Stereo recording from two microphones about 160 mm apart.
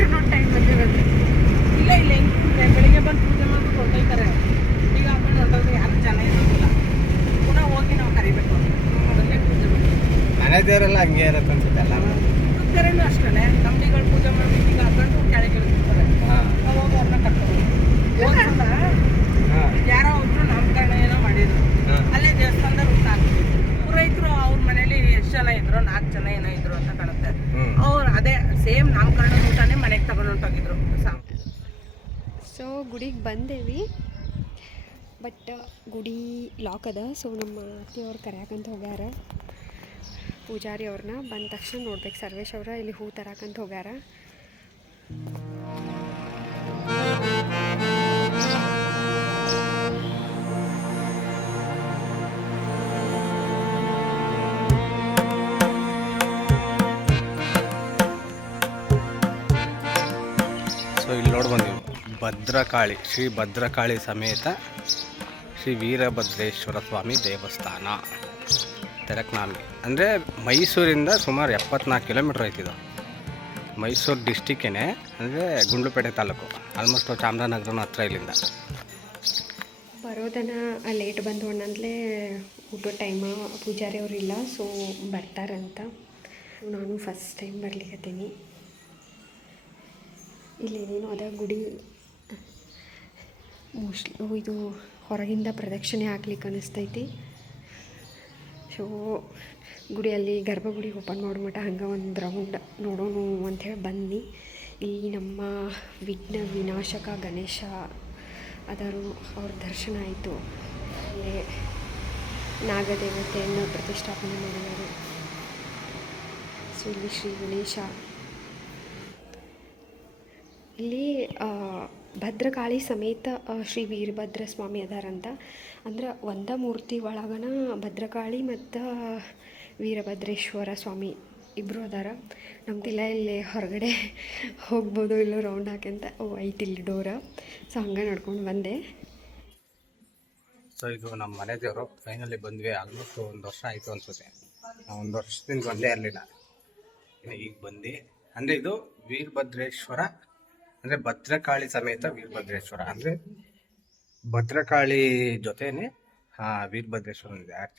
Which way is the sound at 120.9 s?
5° right (ahead or behind).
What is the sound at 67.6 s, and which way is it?
Music, centre (ahead or behind).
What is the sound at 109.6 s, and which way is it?
Speech, 5° left (ahead or behind).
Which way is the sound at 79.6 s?
10° left (ahead or behind).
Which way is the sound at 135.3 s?
5° left (ahead or behind).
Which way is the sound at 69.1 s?
5° left (ahead or behind).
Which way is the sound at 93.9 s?
5° left (ahead or behind).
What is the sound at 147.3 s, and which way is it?
A woman's voice, centre (ahead or behind).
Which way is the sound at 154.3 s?
10° right (ahead or behind).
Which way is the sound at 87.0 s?
10° right (ahead or behind).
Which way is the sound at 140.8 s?
Centre (ahead or behind).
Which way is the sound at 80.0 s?
Centre (ahead or behind).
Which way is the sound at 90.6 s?
10° right (ahead or behind).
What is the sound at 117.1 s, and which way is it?
Speech, centre (ahead or behind).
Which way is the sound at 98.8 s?
5° right (ahead or behind).